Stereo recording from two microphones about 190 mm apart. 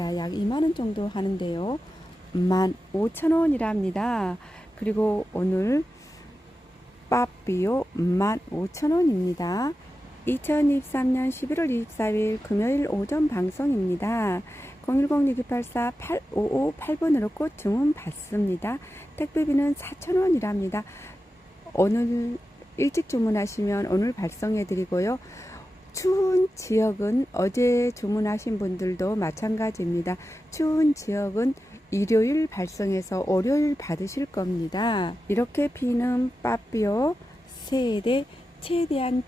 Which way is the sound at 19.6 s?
10° left (ahead or behind).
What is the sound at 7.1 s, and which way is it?
Speech, 15° left (ahead or behind).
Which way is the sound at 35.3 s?
10° left (ahead or behind).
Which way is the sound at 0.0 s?
20° left (ahead or behind).